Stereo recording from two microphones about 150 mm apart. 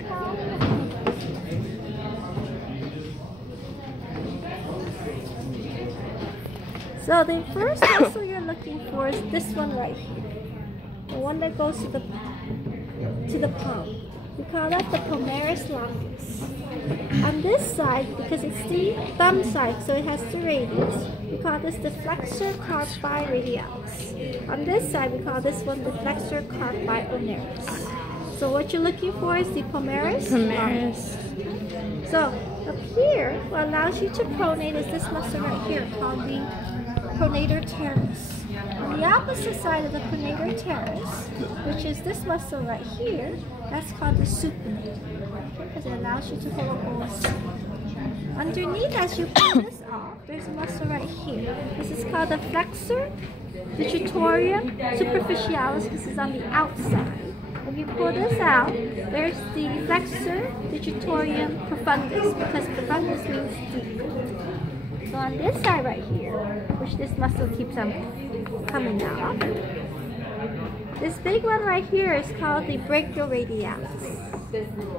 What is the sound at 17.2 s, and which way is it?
A woman's voice, 35° left (ahead or behind).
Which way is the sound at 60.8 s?
5° left (ahead or behind).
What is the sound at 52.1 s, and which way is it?
A woman's voice, 5° left (ahead or behind).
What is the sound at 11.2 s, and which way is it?
A woman's voice, 25° left (ahead or behind).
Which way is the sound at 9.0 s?
20° left (ahead or behind).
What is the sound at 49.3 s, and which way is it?
Speech, 50° left (ahead or behind).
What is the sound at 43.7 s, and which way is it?
A woman's voice, 25° right (ahead or behind).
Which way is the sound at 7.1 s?
15° left (ahead or behind).